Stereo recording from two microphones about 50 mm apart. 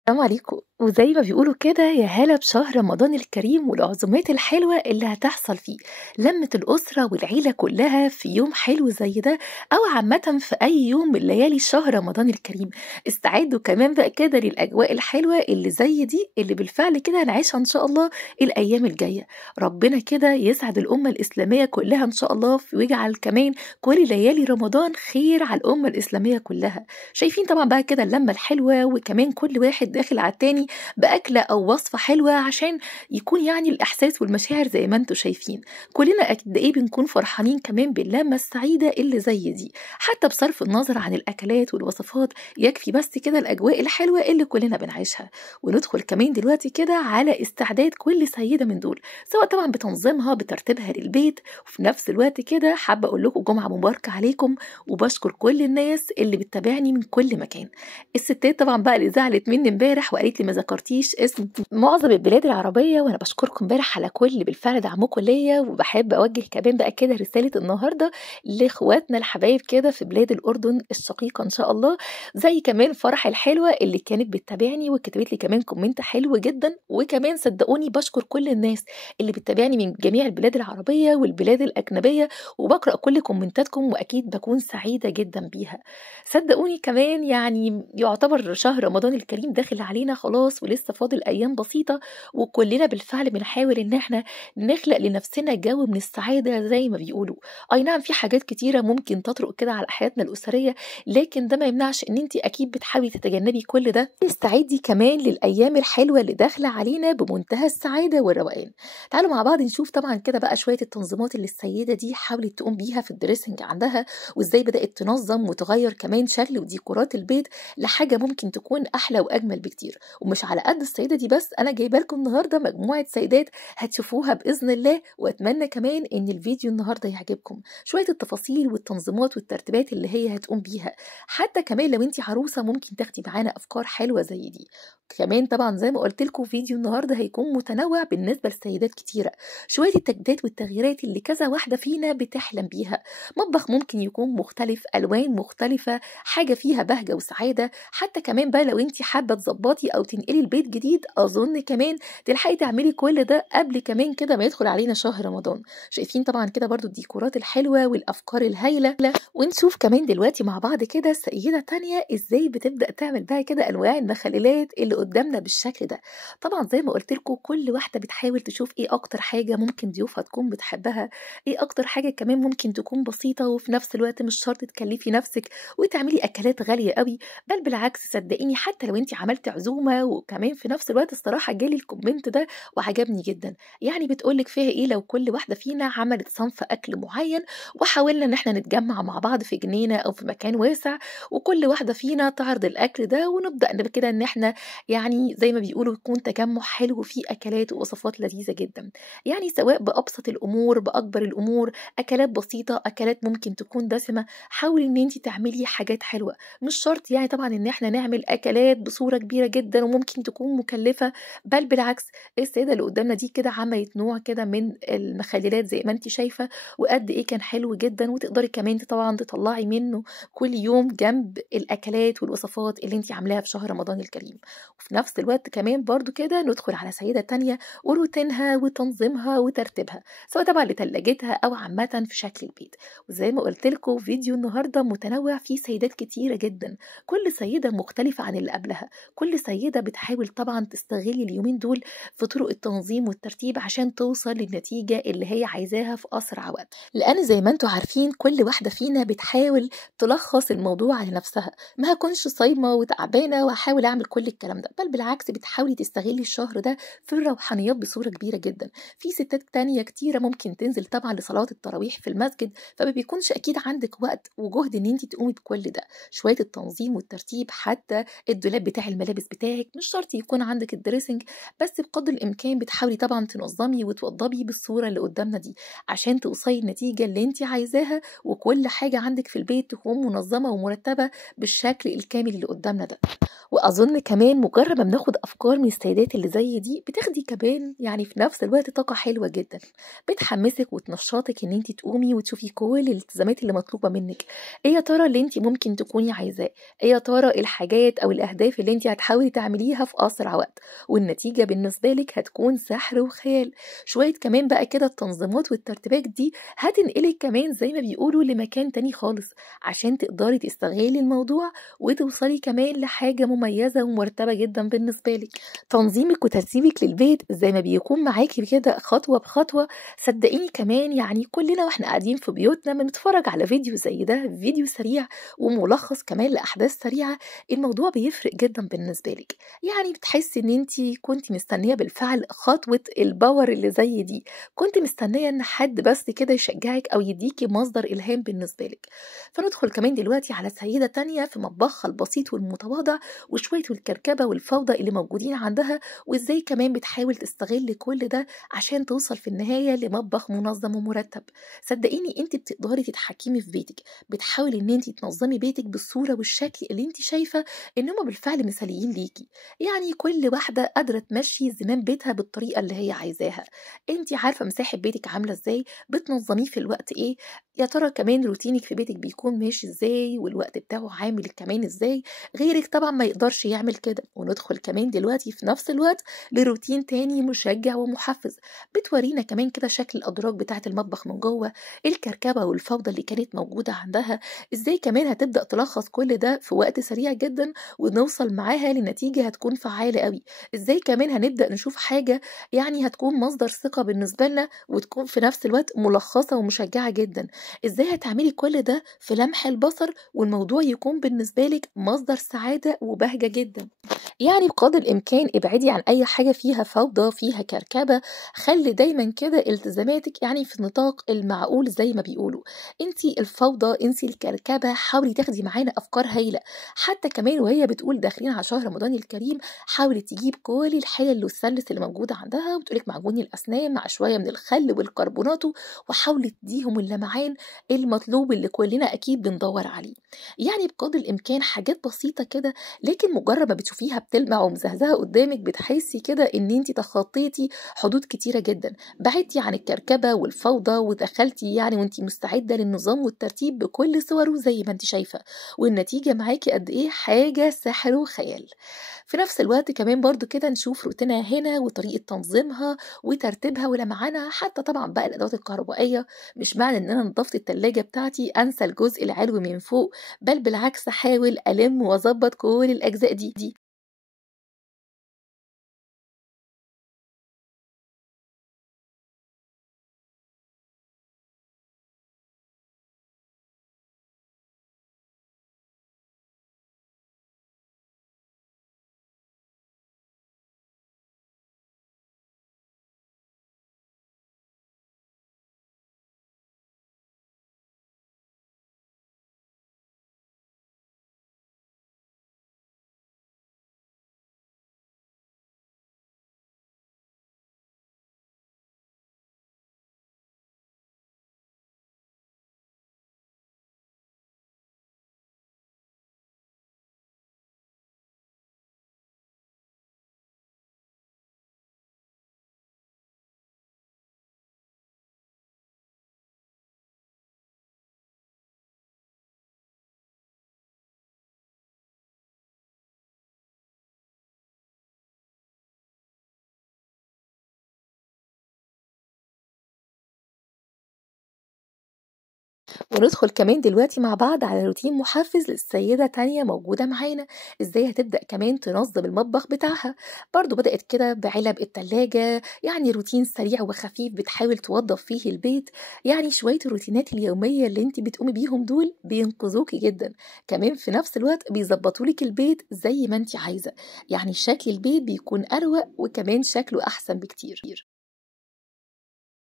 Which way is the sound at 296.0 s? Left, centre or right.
Left.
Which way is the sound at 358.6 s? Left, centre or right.
Left.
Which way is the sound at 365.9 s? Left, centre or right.
Left.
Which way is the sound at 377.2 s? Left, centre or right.
Left.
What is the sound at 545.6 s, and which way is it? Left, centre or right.
Speech, left.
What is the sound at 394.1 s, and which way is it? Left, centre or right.
Speech, left.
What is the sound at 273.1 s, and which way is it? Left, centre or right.
A woman's voice, left.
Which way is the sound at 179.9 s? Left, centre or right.
Left.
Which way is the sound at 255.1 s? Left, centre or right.
Left.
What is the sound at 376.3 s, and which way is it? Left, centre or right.
A woman's voice, left.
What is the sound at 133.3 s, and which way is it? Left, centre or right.
Speech, left.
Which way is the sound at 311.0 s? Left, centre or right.
Left.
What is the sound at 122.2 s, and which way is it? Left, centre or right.
A woman's voice, left.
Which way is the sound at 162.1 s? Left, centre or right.
Left.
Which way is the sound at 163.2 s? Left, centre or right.
Left.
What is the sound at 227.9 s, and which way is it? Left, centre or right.
A woman's voice, left.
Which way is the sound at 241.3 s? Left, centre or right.
Left.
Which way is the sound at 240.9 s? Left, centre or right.
Left.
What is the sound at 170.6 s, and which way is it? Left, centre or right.
Speech, left.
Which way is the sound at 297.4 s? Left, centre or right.
Left.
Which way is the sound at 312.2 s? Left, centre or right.
Left.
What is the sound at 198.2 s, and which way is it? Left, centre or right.
Speech, left.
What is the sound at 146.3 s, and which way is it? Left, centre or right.
A woman's voice, left.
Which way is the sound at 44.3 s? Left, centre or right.
Left.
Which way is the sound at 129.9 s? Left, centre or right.
Left.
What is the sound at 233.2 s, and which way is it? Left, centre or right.
Speech, left.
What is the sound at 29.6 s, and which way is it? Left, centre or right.
A woman's voice, left.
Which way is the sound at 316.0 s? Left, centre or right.
Left.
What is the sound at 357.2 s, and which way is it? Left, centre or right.
Speech, left.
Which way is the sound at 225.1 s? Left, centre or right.
Left.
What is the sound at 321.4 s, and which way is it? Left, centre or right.
Speech, left.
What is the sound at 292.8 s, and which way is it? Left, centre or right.
A woman's voice, left.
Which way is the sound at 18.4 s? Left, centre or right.
Left.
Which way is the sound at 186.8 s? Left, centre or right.
Centre.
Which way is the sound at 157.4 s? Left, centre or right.
Left.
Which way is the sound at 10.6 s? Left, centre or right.
Left.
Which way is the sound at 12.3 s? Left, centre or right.
Left.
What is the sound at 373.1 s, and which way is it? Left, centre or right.
Speech, left.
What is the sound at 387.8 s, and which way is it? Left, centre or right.
Speech, left.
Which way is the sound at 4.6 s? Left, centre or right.
Left.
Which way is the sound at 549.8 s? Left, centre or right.
Left.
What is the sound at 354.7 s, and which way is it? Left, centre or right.
Speech, left.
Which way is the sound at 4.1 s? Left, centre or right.
Left.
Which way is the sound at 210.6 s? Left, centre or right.
Left.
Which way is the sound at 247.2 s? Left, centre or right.
Left.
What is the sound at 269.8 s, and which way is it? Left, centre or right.
Speech, left.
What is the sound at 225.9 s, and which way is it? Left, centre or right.
A woman's voice, left.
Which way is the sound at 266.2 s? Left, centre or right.
Left.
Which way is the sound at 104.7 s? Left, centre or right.
Left.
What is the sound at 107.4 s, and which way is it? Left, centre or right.
Speech, left.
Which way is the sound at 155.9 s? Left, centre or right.
Left.